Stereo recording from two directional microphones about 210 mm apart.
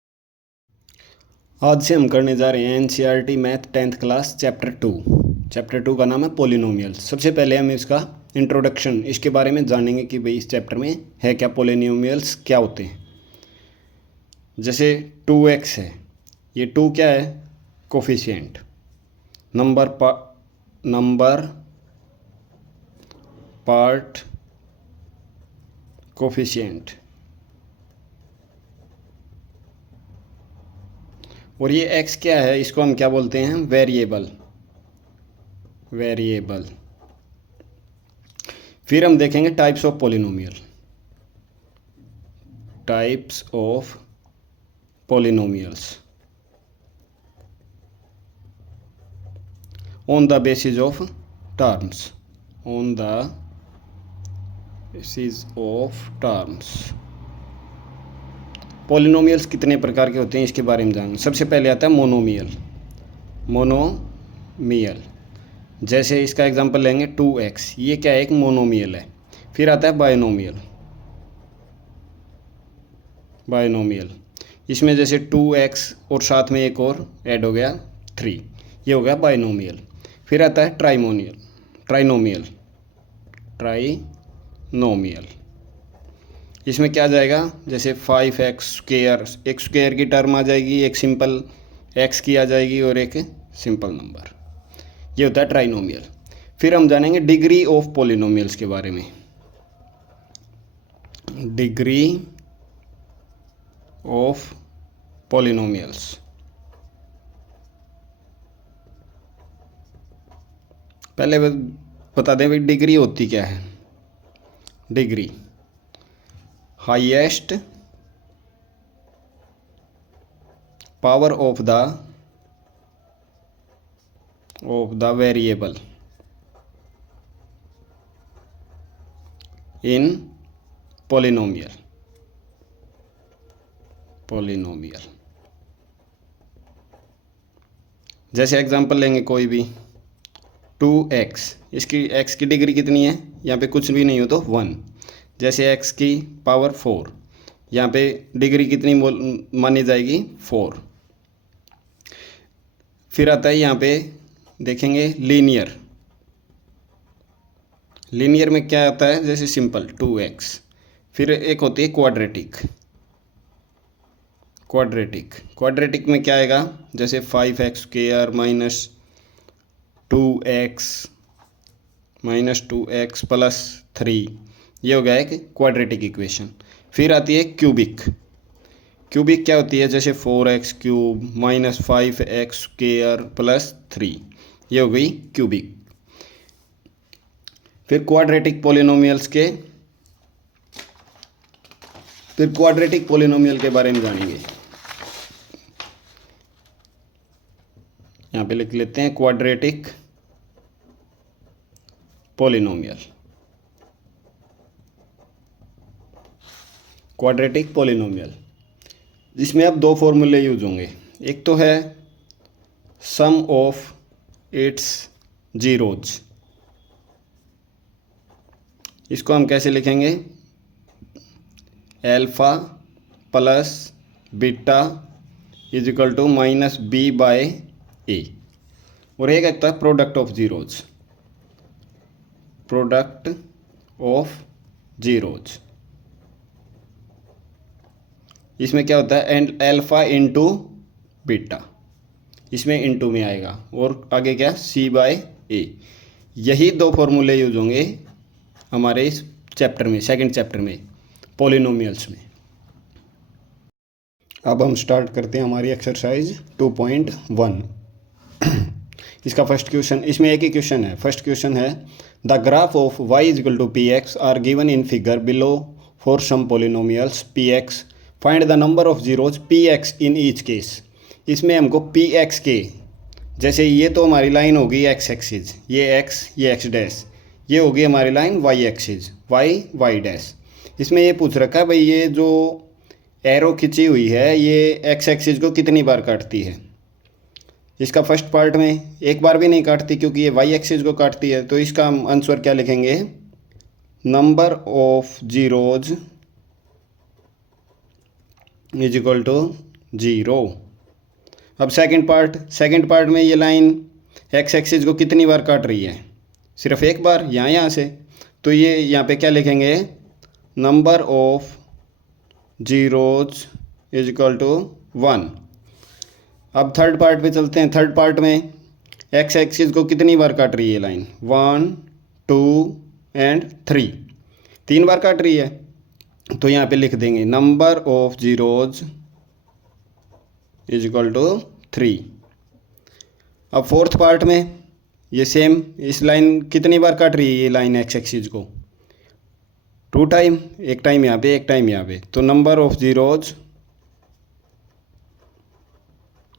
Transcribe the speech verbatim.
आज से हम करने जा रहे हैं NCERT math tenth class chapter two. Chapter two का नाम है पॉलिनोमियल। सबसे पहले हम इसका इंट्रोडक्शन, इसके बारे में जानेंगे कि भाई इस चैप्टर में है क्या, पॉलिनोमियल्स क्या होते हैं। जैसे टू एक्स है, ये टू क्या है, कोफिशिएंट, नंबर पा नंबर पार्ट कोफिशिएंट, और ये x क्या है, इसको हम क्या बोलते हैं, वेरिएबल वेरिएबल। फिर हम देखेंगे types of polynomial, types of polynomials on the basis of terms, on the basis of terms. Polynomials कितने प्रकार के होते हैं इसके बारे में जानेंगे। सबसे पहले आता है मोनोमियल। मोनोमियल जैसे इसका एग्जांपल लेंगे टू एक्स, ये क्या है, एक मोनोमियल है। फिर आता है बायनोमियल। बायनोमियल इसमें जैसे टू एक्स और साथ में एक और ऐड हो गया थ्री, ये हो गया बायनोमियल। फिर आता है ट्राइमोनियल ट्राइनोमियल ट्राइनोमियल इसमें क्या जाएगा, जैसे फाइव एक्स स्क्वेयर, एक स्क्वेयर की टर्म आ जाएगी, एक सिंपल एक्स की आ जाएगी और एक सिंपल नंबर, ये होता है ट्राइनोमियल। फिर हम जानेंगे डिग्री ऑफ पॉलिनोमियल्स के बारे में। डिग्री ऑफ पॉलिनोमियल्स, पहले बता दें भाई डिग्री होती क्या है। Degree highest power of the of the variable in polynomial polynomial जैसे एग्जांपल लेंगे कोई भी टू एक्स, इसकी x की डिग्री कितनी है, यहाँ पे कुछ भी नहीं हो तो वन। जैसे x की पावर फोर, यहाँ पे डिग्री कितनी मानी जाएगी, फोर। फिर आता है यहाँ पे देखेंगे लीनियर। लीनियर में क्या आता है, जैसे सिंपल टू एक्स। फिर एक होती है क्वाड्रेटिक। क्वाड्रेटिक क्वाड्रेटिक में क्या आएगा, जैसे five x square minus two x minus two x plus three, ये हो गया एक क्वाड्रेटिक इक्वेशन। फिर आती है क्यूबिक। क्यूबिक क्या होती है, जैसे four x cube minus five x square plus three, ये हो गई क्यूबिक। फिर क्वाड्रेटिक पॉलिनोमियल्स के फिर क्वाड्रेटिक पॉलिनोमियल के बारे में जानेंगे। यहाँ पे लिख लेते हैं क्वाड्रेटिक पॉलिनोमियल। क्वाड्रेटिक पॉलिनोमियल जिसमें अब दो फॉर्मूले यूज होंगे। एक तो है सम ऑफ इट्स जीरोज, इसको हम कैसे लिखेंगे, alpha plus beta is equal to minus B bye ए। और एक आता है product of zeros, product of zeros. इसमें क्या होता है, एल्फा इंटू बीटा, इसमें इंटू में आएगा, और आगे क्या, सी बाय ए। यही दो फॉर्मूले यूज होंगे हमारे इस चैप्टर में, सेकंड चैप्टर में, पॉलिनोमियल्स में। अब हम स्टार्ट करते हैं हमारी एक्सरसाइज टू पॉइंट वन। इसका फर्स्ट क्वेश्चन, इसमें एक ही क्वेश्चन है। फर्स्ट क्वेश्चन है the graph of y is equal to P x are given in figure below for some polynomials P x, find the number of zeros P x in each case. इसमें हमको P x के, जैसे ये तो हमारी line होगी x axis, ये x ये एक्स डैश, ये होगी हमारी line Y axis, Y Y dash. इसमें ये पूछ रखा है भाई ये जो एरो खिंची हुई है ये एक्स एक्सिस को कितनी बार काटती है। इसका फर्स्ट पार्ट में एक बार भी नहीं काटती क्योंकि ये वाई एक्सिस को काटती है, तो इसका हम आंसर क्या लिखेंगे, number of zeros is equal to zero. अब सेकंड पार्ट, सेकंड पार्ट में ये लाइन एक्स एक्सिस को कितनी बार काट रही है, सिर्फ एक बार, यहाँ यहाँ से, तो ये यहाँ पे क्या लिखेंगे, number of zeros is equal to one. अब थर्ड पार्ट पे चलते हैं। थर्ड पार्ट में एक्स एक्सिस को कितनी बार काट रही है line, one two and three, तीन बार काट रही है, तो यहाँ पे लिख देंगे number of zeros is equal to three. अब फोर्थ पार्ट में ये सेम, इस लाइन कितनी बार काट रही है ये लाइन एक्स एक्सिस को, टू टाइम, एक टाइम यहाँ पे एक टाइम यहाँ पे, तो नंबर ऑफ जीरोज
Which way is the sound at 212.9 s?
40° right (ahead or behind).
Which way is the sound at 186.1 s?
45° right (ahead or behind).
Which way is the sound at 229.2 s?
40° right (ahead or behind).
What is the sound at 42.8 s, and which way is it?
Speech, 45° right (ahead or behind).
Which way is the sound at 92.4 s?
50° right (ahead or behind).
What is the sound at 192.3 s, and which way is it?
A man's voice, 45° right (ahead or behind).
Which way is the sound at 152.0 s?
45° right (ahead or behind).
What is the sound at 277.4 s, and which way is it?
A man's voice, 40° right (ahead or behind).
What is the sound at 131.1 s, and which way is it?
Speech, 45° right (ahead or behind).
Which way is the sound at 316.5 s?
45° right (ahead or behind).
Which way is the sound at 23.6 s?
45° right (ahead or behind).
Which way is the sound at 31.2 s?
45° right (ahead or behind).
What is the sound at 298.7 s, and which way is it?
Speech, 40° right (ahead or behind).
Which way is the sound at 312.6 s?
45° right (ahead or behind).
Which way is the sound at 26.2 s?
45° right (ahead or behind).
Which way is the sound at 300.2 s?
45° right (ahead or behind).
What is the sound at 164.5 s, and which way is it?
Speech, 50° right (ahead or behind).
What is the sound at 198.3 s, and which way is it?
Speech, 40° right (ahead or behind).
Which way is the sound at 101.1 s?
45° right (ahead or behind).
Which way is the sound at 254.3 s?
35° right (ahead or behind).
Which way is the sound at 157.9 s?
50° right (ahead or behind).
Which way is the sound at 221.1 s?
45° right (ahead or behind).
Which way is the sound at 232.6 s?
45° right (ahead or behind).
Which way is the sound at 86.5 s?
45° right (ahead or behind).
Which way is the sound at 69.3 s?
45° right (ahead or behind).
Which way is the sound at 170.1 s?
45° right (ahead or behind).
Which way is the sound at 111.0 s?
50° right (ahead or behind).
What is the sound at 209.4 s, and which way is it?
A man's voice, 40° right (ahead or behind).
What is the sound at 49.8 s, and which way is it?
Speech, 45° right (ahead or behind).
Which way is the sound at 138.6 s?
50° right (ahead or behind).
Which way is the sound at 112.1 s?
50° right (ahead or behind).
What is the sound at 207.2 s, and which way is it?
Speech, 40° right (ahead or behind).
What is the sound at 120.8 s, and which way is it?
Speech, 45° right (ahead or behind).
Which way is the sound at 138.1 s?
50° right (ahead or behind).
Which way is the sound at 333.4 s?
50° right (ahead or behind).